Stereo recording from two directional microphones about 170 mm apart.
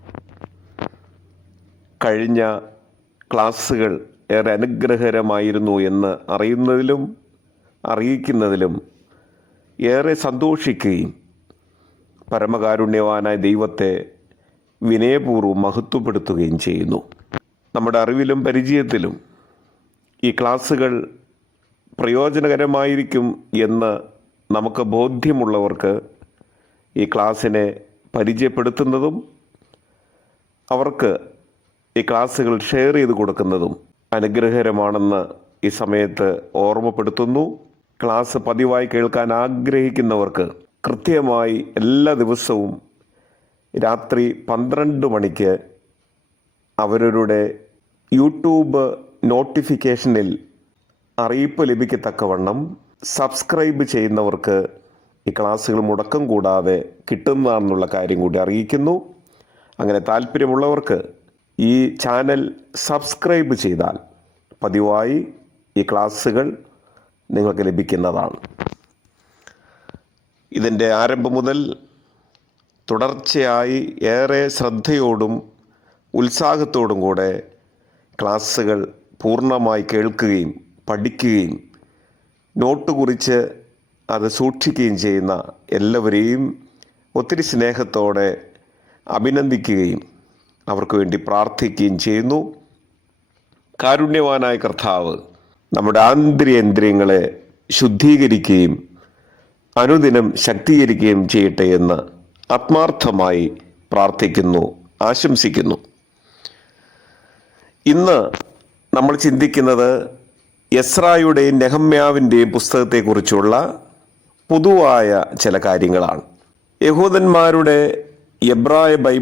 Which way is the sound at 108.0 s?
5° left (ahead or behind).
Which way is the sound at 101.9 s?
10° right (ahead or behind).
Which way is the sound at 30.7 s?
10° right (ahead or behind).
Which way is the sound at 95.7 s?
10° right (ahead or behind).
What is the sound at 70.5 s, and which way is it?
Speech, 5° right (ahead or behind).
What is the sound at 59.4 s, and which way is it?
A man's voice, 10° right (ahead or behind).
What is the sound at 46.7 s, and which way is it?
A man's voice, 20° right (ahead or behind).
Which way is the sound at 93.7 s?
10° right (ahead or behind).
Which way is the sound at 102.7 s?
5° right (ahead or behind).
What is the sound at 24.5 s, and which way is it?
A man's voice, 5° right (ahead or behind).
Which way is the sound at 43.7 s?
15° right (ahead or behind).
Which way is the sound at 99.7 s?
15° right (ahead or behind).